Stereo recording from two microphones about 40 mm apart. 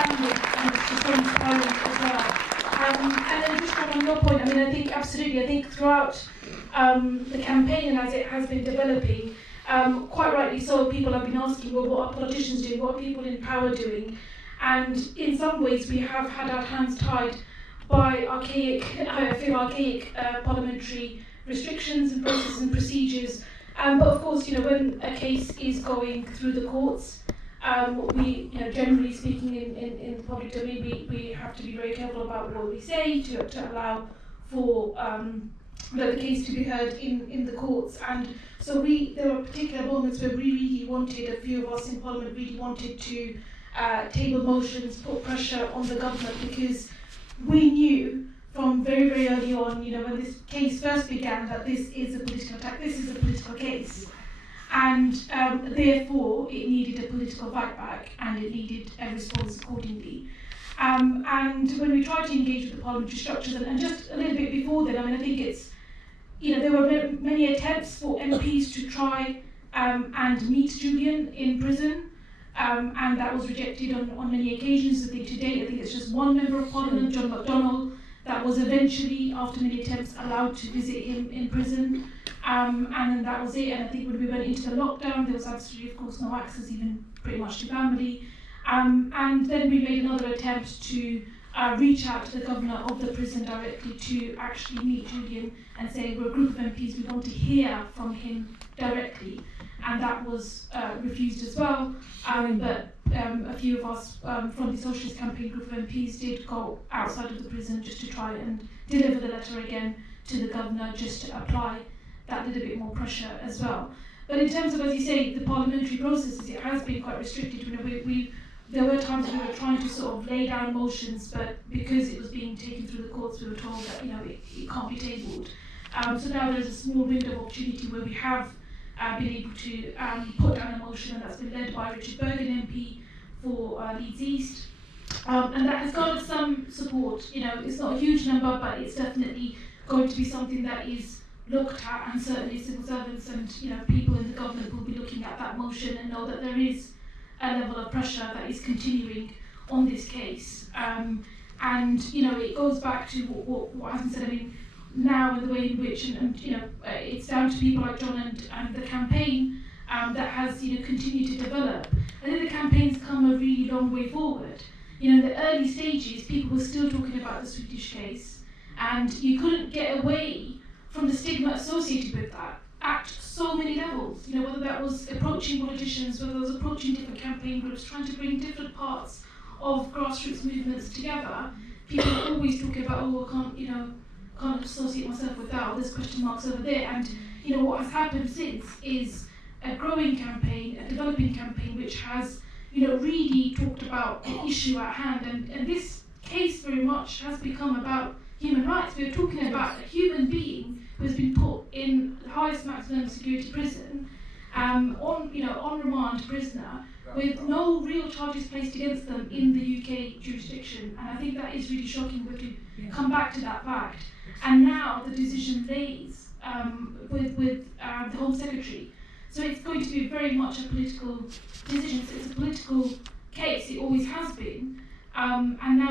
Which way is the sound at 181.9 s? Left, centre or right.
Left.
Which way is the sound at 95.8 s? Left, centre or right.
Left.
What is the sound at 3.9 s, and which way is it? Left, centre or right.
Speech, left.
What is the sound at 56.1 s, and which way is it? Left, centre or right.
Speech, left.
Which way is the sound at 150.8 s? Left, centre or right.
Left.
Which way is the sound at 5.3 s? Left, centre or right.
Left.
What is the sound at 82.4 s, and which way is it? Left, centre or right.
Speech, left.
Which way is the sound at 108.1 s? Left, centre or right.
Left.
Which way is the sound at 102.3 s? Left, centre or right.
Left.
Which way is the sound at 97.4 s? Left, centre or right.
Left.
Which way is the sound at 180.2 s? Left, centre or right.
Left.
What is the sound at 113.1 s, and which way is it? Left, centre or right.
Speech, left.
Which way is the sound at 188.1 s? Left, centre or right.
Centre.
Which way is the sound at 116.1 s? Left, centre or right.
Centre.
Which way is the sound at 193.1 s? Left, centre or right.
Centre.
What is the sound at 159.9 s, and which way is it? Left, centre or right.
A woman's voice, left.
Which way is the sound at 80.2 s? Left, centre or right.
Left.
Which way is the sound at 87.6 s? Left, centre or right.
Left.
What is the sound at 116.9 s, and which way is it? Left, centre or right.
Speech, left.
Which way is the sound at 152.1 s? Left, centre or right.
Left.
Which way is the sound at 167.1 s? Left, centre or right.
Left.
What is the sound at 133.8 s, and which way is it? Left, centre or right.
Speech, left.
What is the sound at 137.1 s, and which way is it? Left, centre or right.
A woman's voice, left.